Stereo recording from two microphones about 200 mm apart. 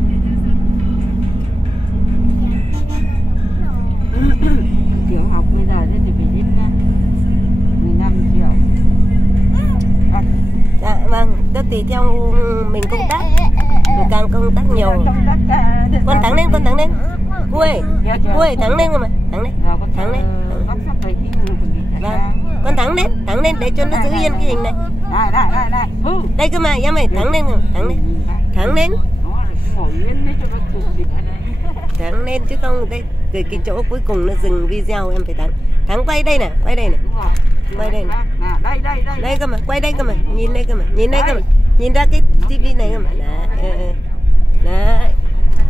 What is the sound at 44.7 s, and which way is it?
Speech, 5° left (ahead or behind).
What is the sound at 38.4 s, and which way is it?
Speech, 20° left (ahead or behind).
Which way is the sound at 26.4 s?
Centre (ahead or behind).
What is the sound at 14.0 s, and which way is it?
Speech, 10° right (ahead or behind).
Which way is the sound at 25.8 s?
25° left (ahead or behind).